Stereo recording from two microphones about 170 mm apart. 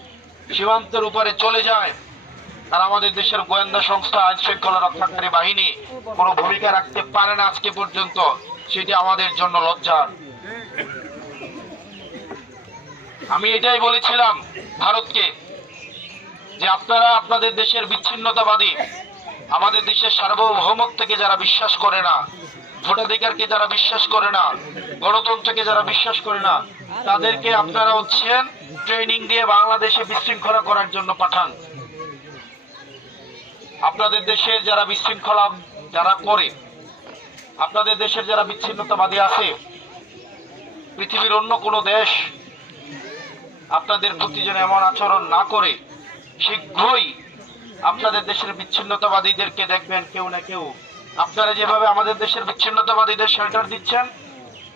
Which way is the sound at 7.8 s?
5° left (ahead or behind).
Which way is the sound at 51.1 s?
5° left (ahead or behind).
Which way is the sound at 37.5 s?
10° left (ahead or behind).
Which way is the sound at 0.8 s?
Centre (ahead or behind).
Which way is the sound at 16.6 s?
5° left (ahead or behind).